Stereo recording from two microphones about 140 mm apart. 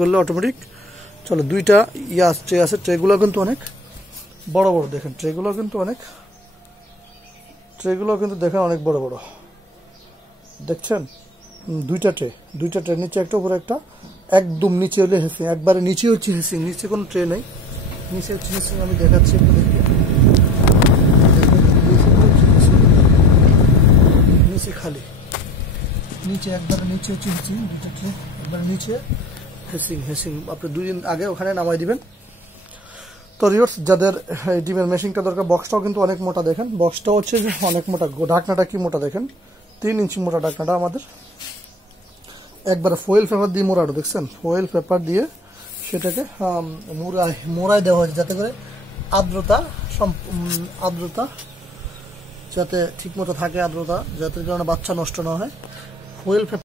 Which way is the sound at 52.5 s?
25° right (ahead or behind).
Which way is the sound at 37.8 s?
35° right (ahead or behind).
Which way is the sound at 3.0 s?
15° right (ahead or behind).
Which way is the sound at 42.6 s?
20° right (ahead or behind).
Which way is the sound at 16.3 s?
5° right (ahead or behind).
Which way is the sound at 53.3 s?
15° right (ahead or behind).